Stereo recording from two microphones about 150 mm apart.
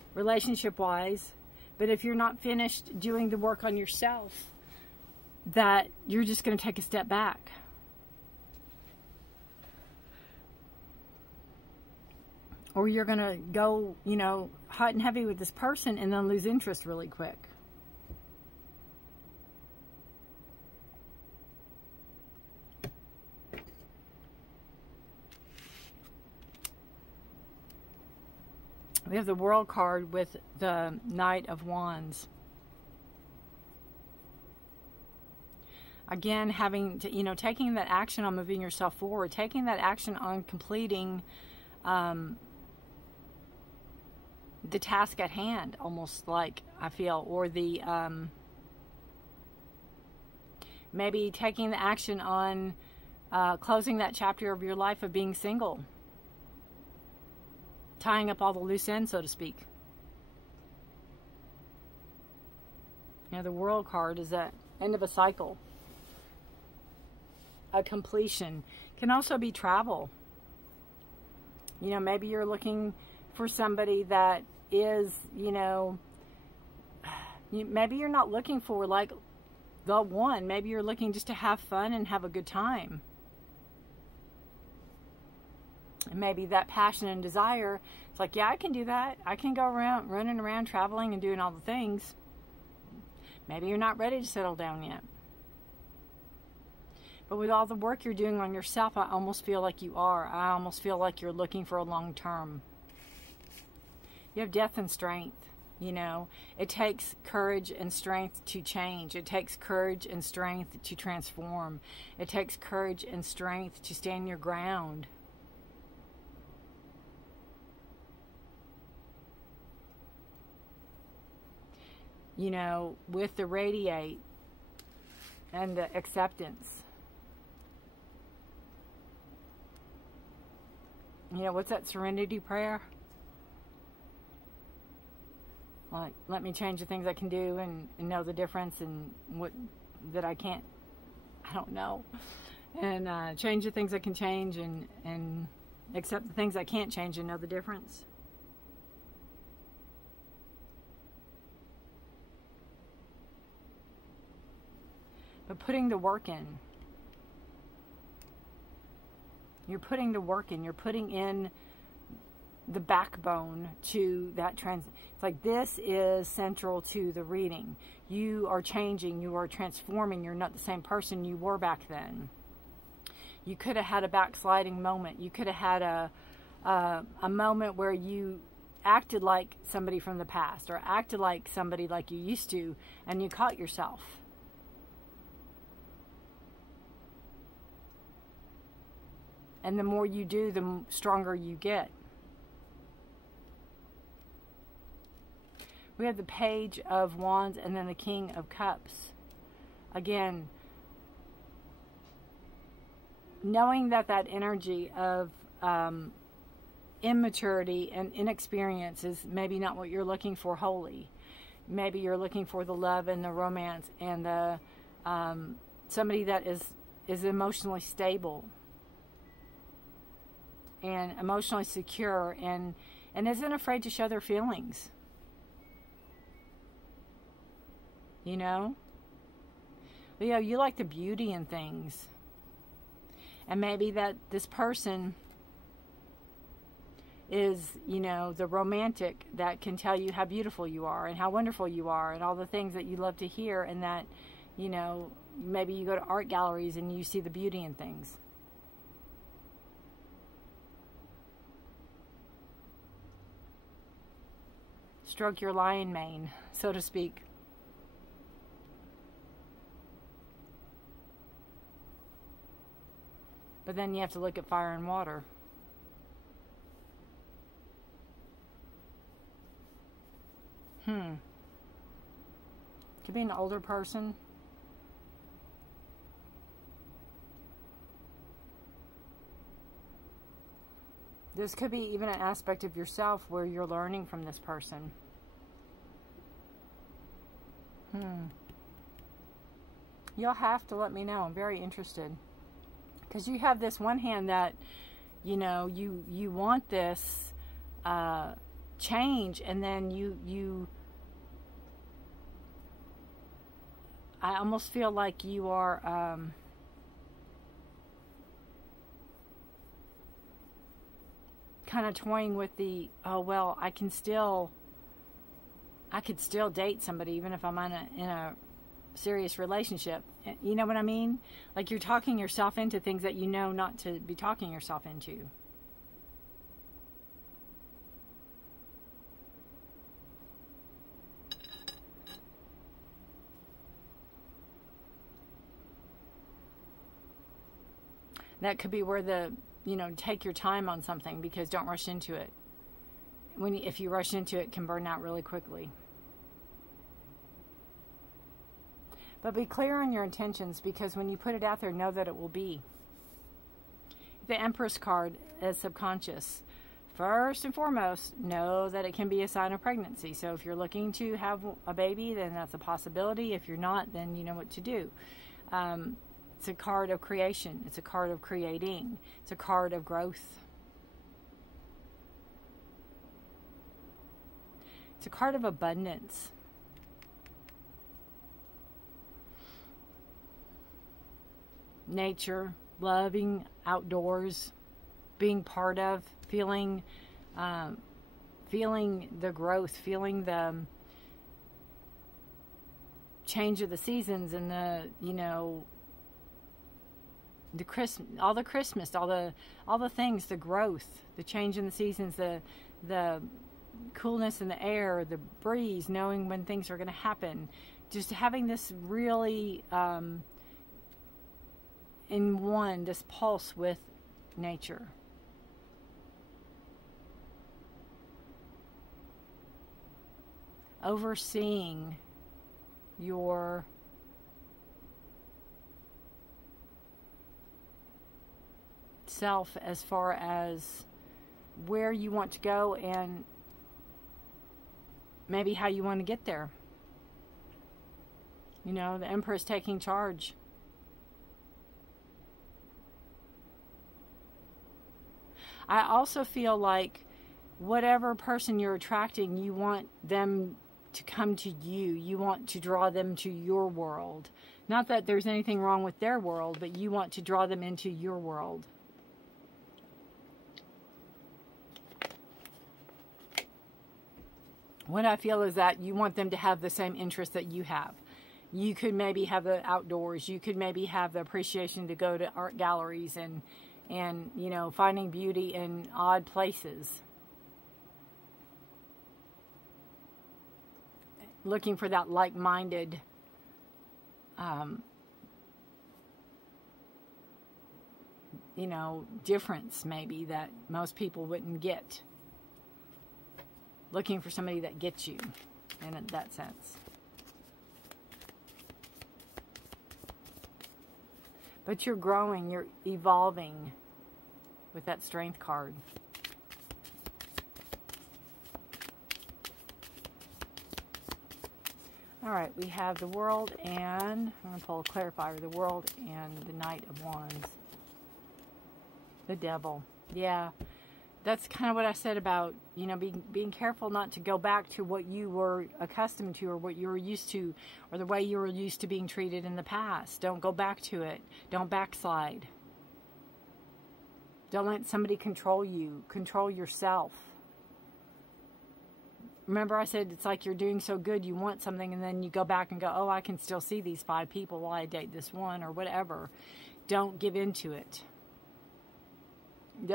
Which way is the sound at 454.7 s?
5° left (ahead or behind).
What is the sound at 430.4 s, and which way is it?
Speech, centre (ahead or behind).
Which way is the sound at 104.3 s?
10° right (ahead or behind).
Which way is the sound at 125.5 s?
10° right (ahead or behind).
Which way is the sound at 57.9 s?
5° right (ahead or behind).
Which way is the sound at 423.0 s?
Centre (ahead or behind).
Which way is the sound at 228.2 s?
5° right (ahead or behind).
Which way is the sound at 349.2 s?
15° right (ahead or behind).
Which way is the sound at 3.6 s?
50° left (ahead or behind).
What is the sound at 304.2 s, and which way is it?
Speech, 5° right (ahead or behind).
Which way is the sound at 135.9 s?
15° right (ahead or behind).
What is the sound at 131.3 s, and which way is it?
Speech, 15° right (ahead or behind).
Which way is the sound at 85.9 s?
15° right (ahead or behind).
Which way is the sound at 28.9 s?
Centre (ahead or behind).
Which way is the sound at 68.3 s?
Centre (ahead or behind).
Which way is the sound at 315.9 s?
5° right (ahead or behind).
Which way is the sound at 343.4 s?
5° right (ahead or behind).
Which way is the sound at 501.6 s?
10° right (ahead or behind).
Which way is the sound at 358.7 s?
5° right (ahead or behind).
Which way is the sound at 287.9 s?
25° right (ahead or behind).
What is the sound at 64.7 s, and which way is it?
Speech, 30° right (ahead or behind).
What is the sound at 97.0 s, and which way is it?
A woman's voice, 5° right (ahead or behind).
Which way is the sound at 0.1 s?
5° left (ahead or behind).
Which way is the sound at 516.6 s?
Centre (ahead or behind).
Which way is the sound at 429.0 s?
Centre (ahead or behind).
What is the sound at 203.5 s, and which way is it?
Speech, 10° right (ahead or behind).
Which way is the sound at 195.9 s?
10° right (ahead or behind).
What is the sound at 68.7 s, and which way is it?
Speech, 15° left (ahead or behind).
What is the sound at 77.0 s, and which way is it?
Speech, 15° right (ahead or behind).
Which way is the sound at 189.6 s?
10° right (ahead or behind).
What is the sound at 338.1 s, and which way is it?
Speech, 10° right (ahead or behind).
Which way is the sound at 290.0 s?
20° right (ahead or behind).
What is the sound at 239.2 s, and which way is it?
Speech, 5° right (ahead or behind).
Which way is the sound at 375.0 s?
Centre (ahead or behind).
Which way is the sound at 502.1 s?
15° right (ahead or behind).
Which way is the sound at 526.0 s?
15° right (ahead or behind).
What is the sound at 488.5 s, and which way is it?
Speech, 5° right (ahead or behind).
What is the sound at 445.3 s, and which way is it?
A woman's voice, 5° right (ahead or behind).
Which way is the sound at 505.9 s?
10° left (ahead or behind).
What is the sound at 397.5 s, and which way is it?
Speech, centre (ahead or behind).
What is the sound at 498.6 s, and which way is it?
Shuffling cards, 15° left (ahead or behind).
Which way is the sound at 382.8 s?
5° left (ahead or behind).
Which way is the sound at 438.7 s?
5° right (ahead or behind).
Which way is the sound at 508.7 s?
5° left (ahead or behind).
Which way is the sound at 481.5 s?
10° right (ahead or behind).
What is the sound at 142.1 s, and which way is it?
Speech, 10° left (ahead or behind).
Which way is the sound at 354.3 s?
5° right (ahead or behind).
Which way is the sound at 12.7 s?
20° left (ahead or behind).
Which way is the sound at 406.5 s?
Centre (ahead or behind).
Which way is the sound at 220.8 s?
10° right (ahead or behind).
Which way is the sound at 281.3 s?
20° right (ahead or behind).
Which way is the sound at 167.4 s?
10° right (ahead or behind).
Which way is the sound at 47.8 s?
Centre (ahead or behind).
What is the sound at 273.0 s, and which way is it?
Speech, 25° right (ahead or behind).